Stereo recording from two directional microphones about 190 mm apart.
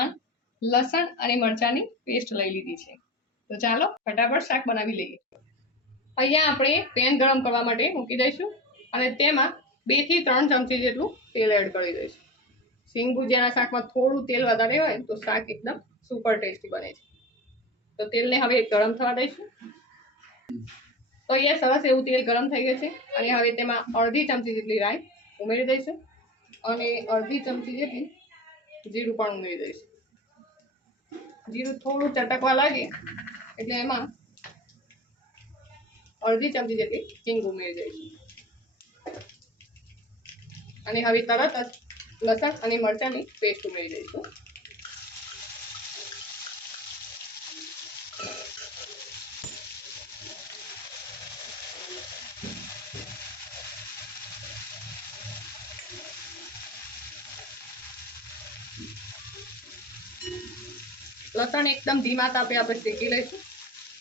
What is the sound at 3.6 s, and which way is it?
A woman's voice, 45° left (ahead or behind).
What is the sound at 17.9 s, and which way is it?
A woman's voice, 25° left (ahead or behind).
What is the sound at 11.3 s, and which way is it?
A woman's voice, 25° left (ahead or behind).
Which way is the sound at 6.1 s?
30° left (ahead or behind).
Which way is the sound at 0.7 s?
50° left (ahead or behind).